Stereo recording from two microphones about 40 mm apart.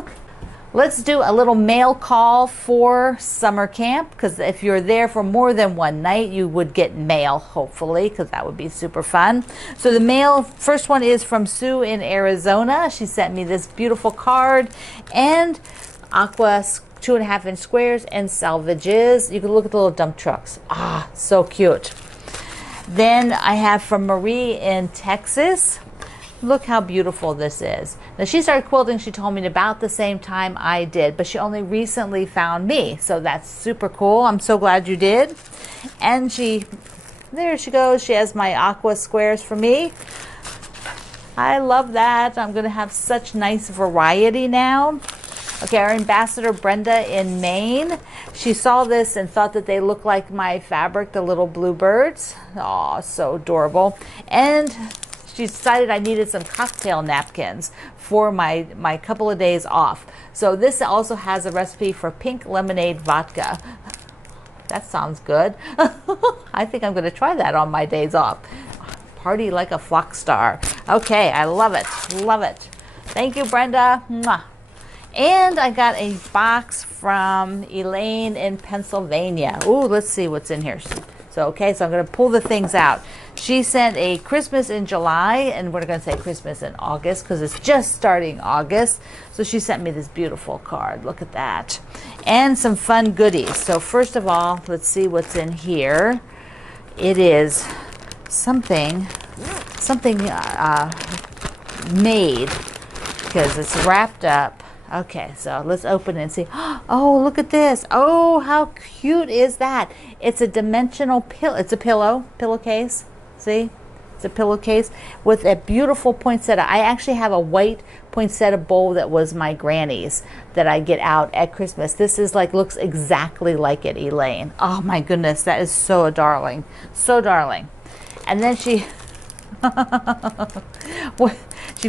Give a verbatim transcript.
Let's do a little mail call for summer camp, because if you're there for more than one night, you would get mail, hopefully, because that would be super fun. So the mail, first one is from Sue in Arizona. She sent me this beautiful card and aqua two and a half inch squares and salvages. You can look at the little dump trucks. Ah, so cute. Then I have from Marie in Texas. Look how beautiful this is. Now, she started quilting, she told me, about the same time I did, but she only recently found me. So that's super cool. I'm so glad you did. And she, there she goes. She has my aqua squares for me. I love that. I'm going to have such nice variety now. Okay, our ambassador Brenda in Maine, she saw this and thought that they look like my fabric, the little bluebirds. Oh, so adorable. And she decided I needed some cocktail napkins for my, my couple of days off. So this also has a recipe for pink lemonade vodka. That sounds good. I think I'm going to try that on my days off. Party like a flock star. Okay, I love it. Love it. Thank you, Brenda. Mwah. And I got a box from Elaine in Pennsylvania. Ooh, let's see what's in here. So, okay, so I'm going to pull the things out. She sent a Christmas in July, and we're going to say Christmas in August because it's just starting August. So she sent me this beautiful card. Look at that. And some fun goodies. So first of all, let's see what's in here. It is something, something uh, made, because it's wrapped up. Okay, so let's open it and see. Oh, look at this. Oh, how cute is that? It's a dimensional pillow. It's a pillow, pillowcase. See? It's a pillowcase with a beautiful poinsettia. I actually have a white poinsettia bowl that was my granny's that I get out at Christmas. This is like, looks exactly like it, Elaine. Oh my goodness, that is so darling. So darling. And then she... she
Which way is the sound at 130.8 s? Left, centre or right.
Centre.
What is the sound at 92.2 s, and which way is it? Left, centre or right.
A woman's voice, centre.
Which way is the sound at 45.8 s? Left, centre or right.
Centre.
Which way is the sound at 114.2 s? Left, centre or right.
Centre.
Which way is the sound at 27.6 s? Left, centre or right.
Right.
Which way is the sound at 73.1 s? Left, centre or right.
Centre.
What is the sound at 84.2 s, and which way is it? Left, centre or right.
A woman's voice, centre.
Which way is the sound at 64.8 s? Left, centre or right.
Centre.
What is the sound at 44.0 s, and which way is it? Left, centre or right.
Speech, centre.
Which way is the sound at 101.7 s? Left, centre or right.
Centre.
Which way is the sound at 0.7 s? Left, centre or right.
Centre.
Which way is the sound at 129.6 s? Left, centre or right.
Centre.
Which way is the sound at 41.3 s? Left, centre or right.
Centre.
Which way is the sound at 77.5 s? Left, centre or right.
Centre.